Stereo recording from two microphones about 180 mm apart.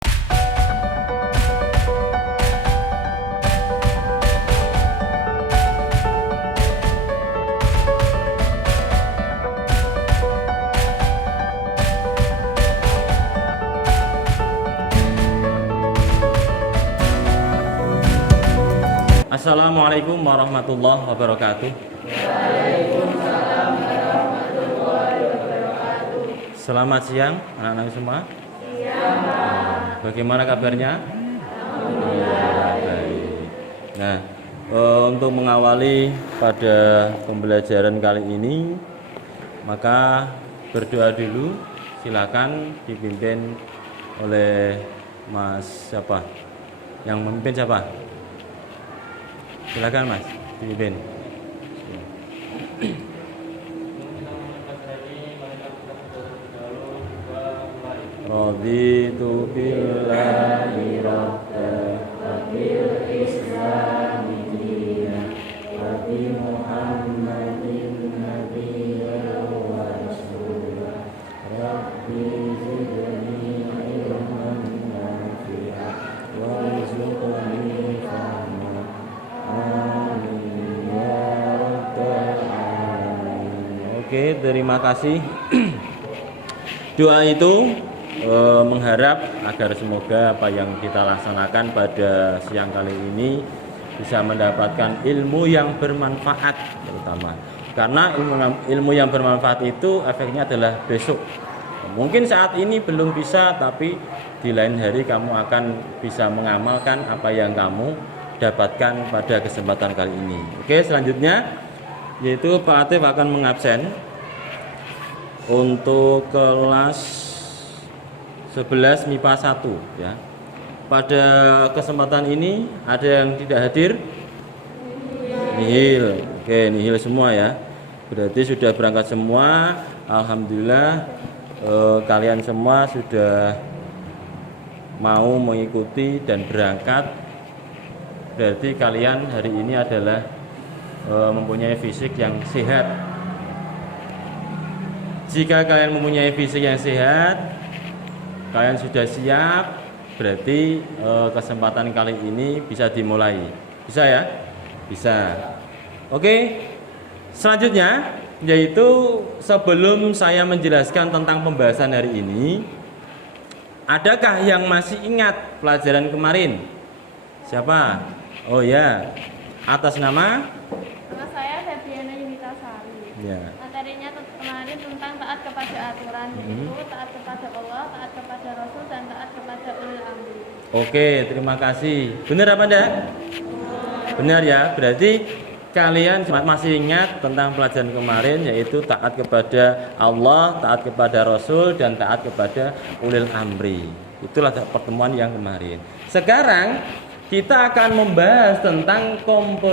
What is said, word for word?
Assalamualaikum warahmatullahi wabarakatuh. Waalaikumsalam warahmatullahi wabarakatuh. Selamat siang anak-anak semua. Siang. Bagaimana kabarnya? Alhamdulillah. Baik. Nah, untuk mengawali pada pembelajaran kali ini, maka berdoa dulu. Silakan dipimpin oleh Mas siapa? Yang memimpin siapa? Silakan Mas, dipimpin. Raditu billahi rabban wa bil islami dinan wa bi Muhammadin nabiyyan wa rasulan rabbi zidni ilman nafi'an warzuqni fahman. Oke, terima kasih. Doa itu e, mengharap agar semoga apa yang kita laksanakan pada siang kali ini bisa mendapatkan ilmu yang bermanfaat terutama. Karena ilmu, ilmu yang bermanfaat itu efeknya adalah besok. Mungkin saat ini belum bisa, tapi di lain hari kamu akan bisa mengamalkan apa yang kamu dapatkan pada kesempatan kali ini. Oke, selanjutnya yaitu Pak Atif akan mengabsen untuk kelas sebelas M I P A satu ya. Pada kesempatan ini ada yang tidak hadir? Nihil. Oke, nihil semua ya. Berarti sudah berangkat semua. Alhamdulillah eh, kalian semua sudah mau mengikuti dan berangkat. Berarti kalian hari ini adalah e, mempunyai fisik yang sehat. Jika kalian mempunyai fisik yang sehat, kalian sudah siap, berarti e, kesempatan kali ini bisa dimulai. Bisa ya? Bisa. Oke. Selanjutnya yaitu sebelum saya menjelaskan tentang pembahasan hari ini, adakah yang masih ingat pelajaran kemarin? Siapa? Oh ya, atas nama? Nama saya Febiana Yunitasari. Ya. Materinya kemarin tentang taat kepada aturan, yaitu hmm. taat kepada Allah, taat kepada Rasul, dan taat kepada ulil amri. Oke, terima kasih. Benar apa enggak? Benar ya. Berarti kalian masih ingat tentang pelajaran kemarin, yaitu taat kepada Allah, taat kepada Rasul, dan taat kepada ulil amri. Itulah pertemuan yang kemarin. Sekarang kita akan membahas tentang kompetensi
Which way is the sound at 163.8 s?
85° right.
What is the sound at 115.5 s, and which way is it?
Speech, 80° right.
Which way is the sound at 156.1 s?
70° right (ahead or behind).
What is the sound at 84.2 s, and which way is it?
A man's voice, 70° right (ahead or behind).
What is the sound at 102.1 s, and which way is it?
A man's voice, 85° right.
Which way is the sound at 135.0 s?
75° right (ahead or behind).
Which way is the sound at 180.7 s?
80° right.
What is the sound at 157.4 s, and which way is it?
A man's voice, 90° right.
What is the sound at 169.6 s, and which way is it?
A man's voice, 75° right (ahead or behind).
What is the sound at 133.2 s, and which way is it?
Speech, 80° right.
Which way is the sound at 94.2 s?
80° right.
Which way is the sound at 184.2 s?
85° right.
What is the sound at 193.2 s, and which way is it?
Speech, 90° right.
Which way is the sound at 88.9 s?
90° right.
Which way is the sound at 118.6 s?
90° right.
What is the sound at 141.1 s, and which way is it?
A man's voice, 90° right.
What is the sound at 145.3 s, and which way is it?
A man's voice, 80° right.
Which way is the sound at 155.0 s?
70° right (ahead or behind).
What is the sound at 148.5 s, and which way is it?
A man's voice, 90° right.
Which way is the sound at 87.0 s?
75° right (ahead or behind).